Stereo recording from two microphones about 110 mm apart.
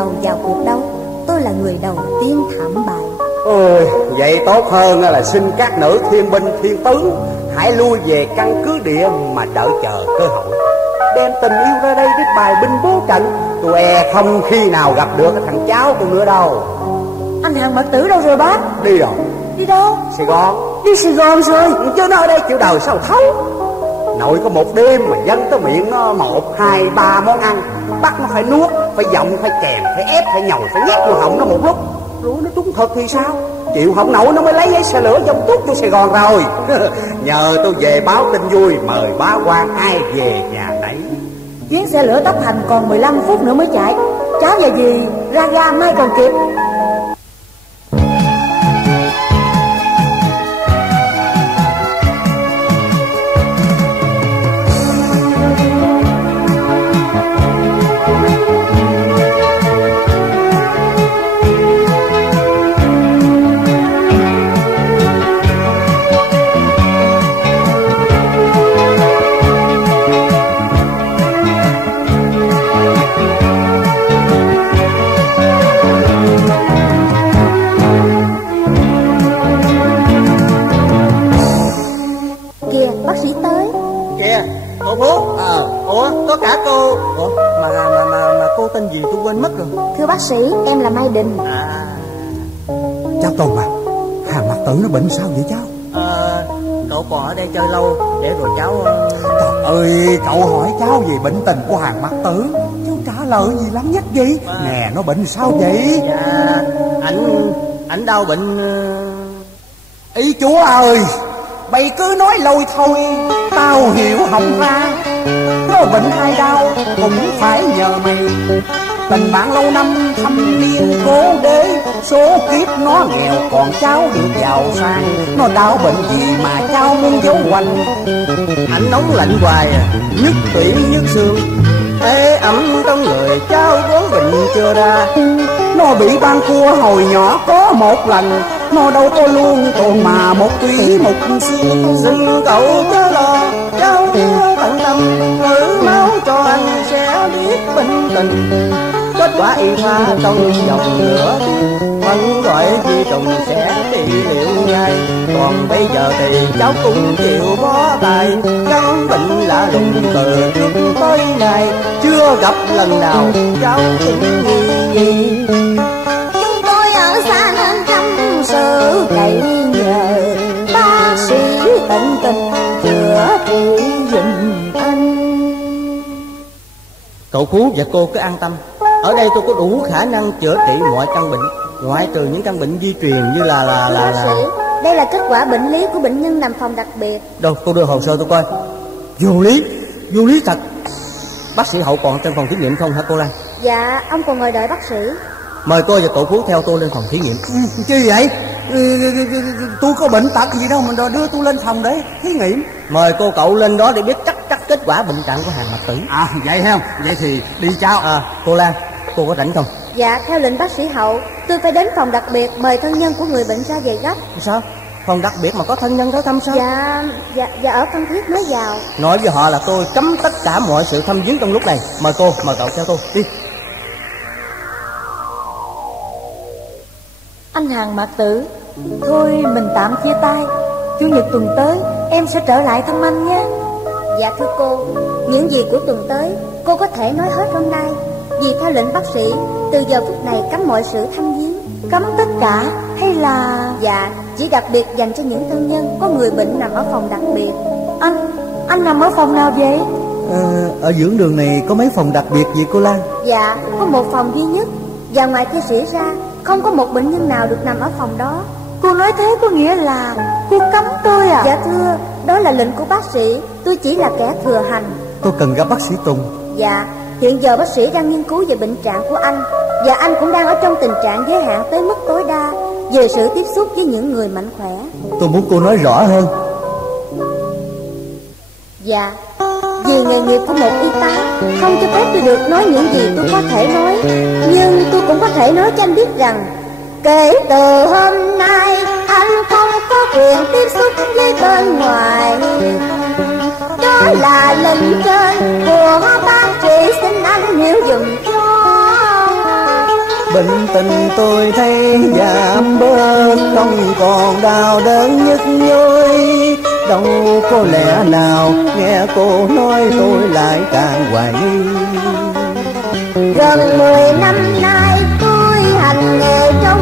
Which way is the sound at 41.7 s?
30° right (ahead or behind).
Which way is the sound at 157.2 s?
30° right (ahead or behind).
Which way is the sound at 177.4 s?
35° right (ahead or behind).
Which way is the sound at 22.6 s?
25° right (ahead or behind).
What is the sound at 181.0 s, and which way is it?
A man's voice, 30° right (ahead or behind).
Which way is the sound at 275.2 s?
30° right (ahead or behind).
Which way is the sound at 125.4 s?
30° right (ahead or behind).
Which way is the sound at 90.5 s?
30° right (ahead or behind).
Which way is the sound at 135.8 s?
25° right (ahead or behind).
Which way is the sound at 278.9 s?
30° right (ahead or behind).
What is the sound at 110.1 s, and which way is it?
A woman's voice, 30° right (ahead or behind).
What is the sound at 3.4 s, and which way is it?
Music, 25° right (ahead or behind).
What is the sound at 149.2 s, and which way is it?
Speech, 30° right (ahead or behind).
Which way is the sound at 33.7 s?
30° right (ahead or behind).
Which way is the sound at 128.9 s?
25° right (ahead or behind).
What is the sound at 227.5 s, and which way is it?
A woman's voice, 30° right (ahead or behind).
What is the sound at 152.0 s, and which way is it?
Speech, 30° right (ahead or behind).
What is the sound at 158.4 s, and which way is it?
Music, 30° right (ahead or behind).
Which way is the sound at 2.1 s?
30° right (ahead or behind).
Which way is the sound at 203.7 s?
30° right (ahead or behind).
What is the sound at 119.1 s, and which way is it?
Music, 25° right (ahead or behind).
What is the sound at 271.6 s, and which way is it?
Music, 30° right (ahead or behind).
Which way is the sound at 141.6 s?
25° right (ahead or behind).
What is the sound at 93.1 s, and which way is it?
Speech, 30° right (ahead or behind).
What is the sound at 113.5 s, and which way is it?
Music, 30° right (ahead or behind).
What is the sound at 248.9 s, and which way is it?
Speech, 25° right (ahead or behind).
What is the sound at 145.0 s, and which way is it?
Speech, 25° right (ahead or behind).